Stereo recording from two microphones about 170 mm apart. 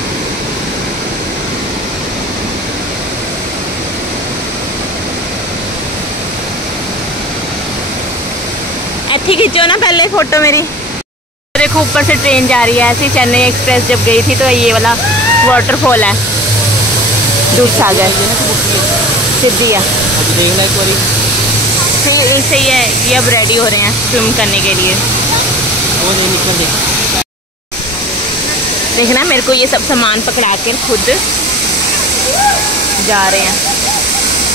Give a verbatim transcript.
ऐसे खींचो ना पहले फोटो मेरी। देखो ऊपर से ट्रेन जा रही है ऐसी। चेन्नई एक्सप्रेस जब गई थी तो ये वाला वाटरफॉल है दूधसागर सिद्धिया। सही है, ये अब रेडी हो रहे हैं स्विम करने के लिए। देखना मेरे को ये सब सामान पकड़ा कर खुद जा रहे हैं।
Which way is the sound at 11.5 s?
5° left (ahead or behind).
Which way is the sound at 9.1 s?
30° left (ahead or behind).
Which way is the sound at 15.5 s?
10° left (ahead or behind).